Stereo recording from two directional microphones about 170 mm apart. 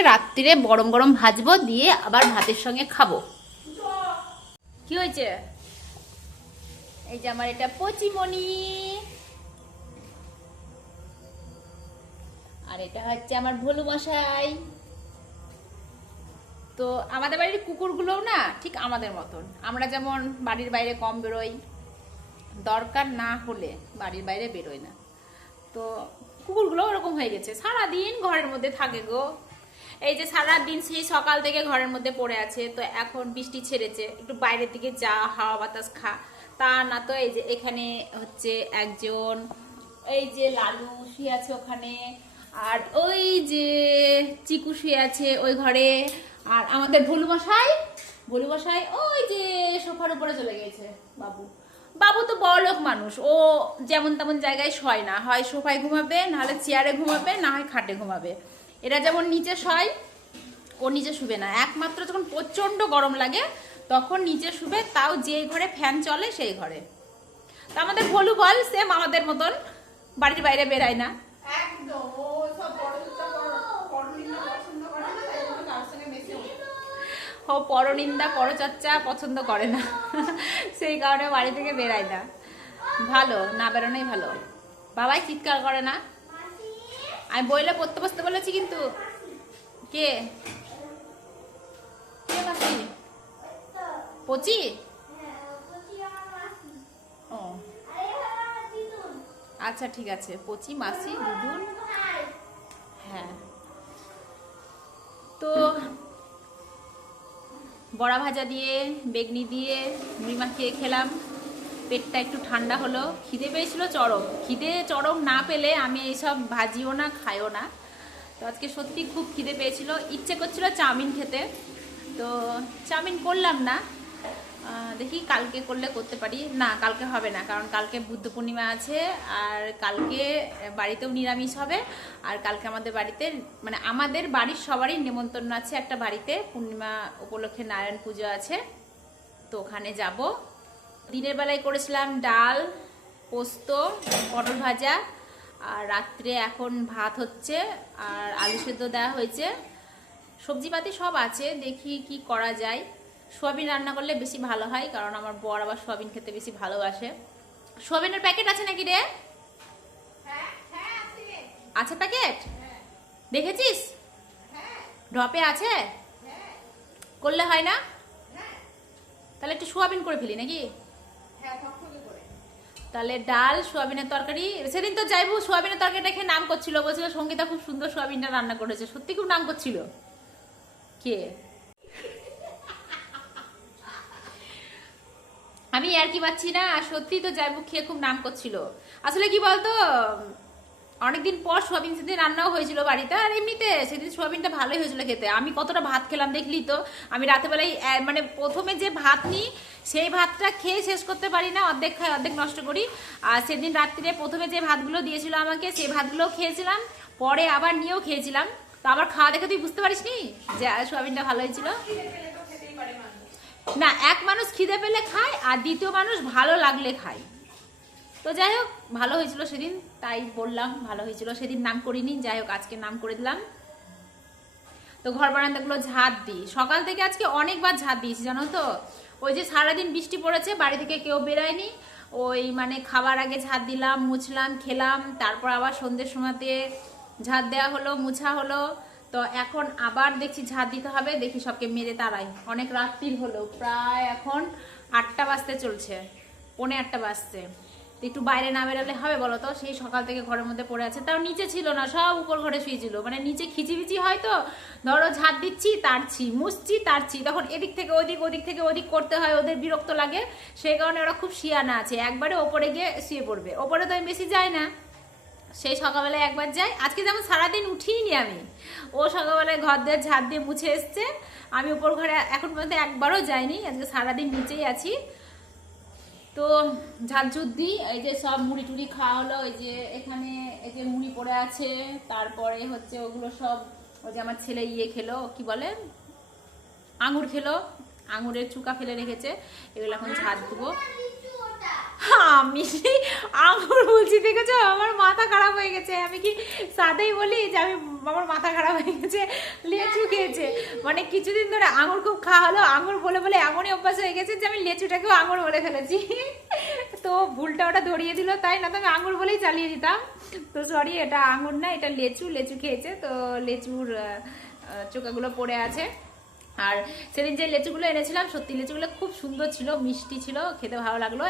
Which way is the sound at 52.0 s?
Centre (ahead or behind).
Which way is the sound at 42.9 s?
50° right (ahead or behind).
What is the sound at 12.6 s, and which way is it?
A woman's voice, 30° left (ahead or behind).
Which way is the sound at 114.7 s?
Centre (ahead or behind).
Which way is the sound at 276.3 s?
Centre (ahead or behind).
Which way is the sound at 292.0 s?
Centre (ahead or behind).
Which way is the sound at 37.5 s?
30° right (ahead or behind).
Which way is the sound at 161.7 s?
Centre (ahead or behind).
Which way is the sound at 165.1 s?
Centre (ahead or behind).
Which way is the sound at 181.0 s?
Centre (ahead or behind).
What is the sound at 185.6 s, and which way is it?
A woman's voice, 5° right (ahead or behind).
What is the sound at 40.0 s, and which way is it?
A woman's voice, 40° left (ahead or behind).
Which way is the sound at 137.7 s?
Centre (ahead or behind).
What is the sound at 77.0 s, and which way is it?
A woman's voice, centre (ahead or behind).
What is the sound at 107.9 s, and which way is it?
A woman's voice, centre (ahead or behind).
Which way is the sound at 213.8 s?
Centre (ahead or behind).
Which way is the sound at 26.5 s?
Centre (ahead or behind).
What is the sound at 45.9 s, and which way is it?
A woman's voice, 45° right (ahead or behind).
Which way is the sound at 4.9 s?
Centre (ahead or behind).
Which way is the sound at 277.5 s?
25° left (ahead or behind).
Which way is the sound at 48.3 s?
35° left (ahead or behind).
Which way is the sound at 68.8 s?
Centre (ahead or behind).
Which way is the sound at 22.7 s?
Centre (ahead or behind).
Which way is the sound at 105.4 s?
Centre (ahead or behind).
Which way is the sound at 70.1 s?
Centre (ahead or behind).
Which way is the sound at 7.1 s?
10° right (ahead or behind).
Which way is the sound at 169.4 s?
Centre (ahead or behind).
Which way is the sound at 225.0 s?
Centre (ahead or behind).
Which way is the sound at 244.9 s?
Centre (ahead or behind).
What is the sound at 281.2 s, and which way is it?
A woman's voice, 25° left (ahead or behind).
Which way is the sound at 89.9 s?
Centre (ahead or behind).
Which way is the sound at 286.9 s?
Centre (ahead or behind).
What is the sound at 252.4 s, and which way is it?
A woman's voice, centre (ahead or behind).